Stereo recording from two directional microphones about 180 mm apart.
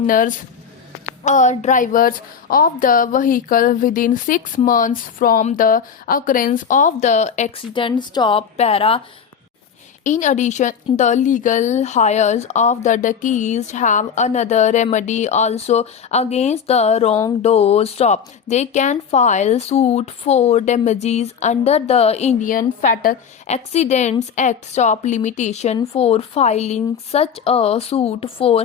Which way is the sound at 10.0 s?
45° left (ahead or behind).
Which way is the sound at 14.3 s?
40° left (ahead or behind).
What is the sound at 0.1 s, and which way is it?
A woman's voice, 50° left (ahead or behind).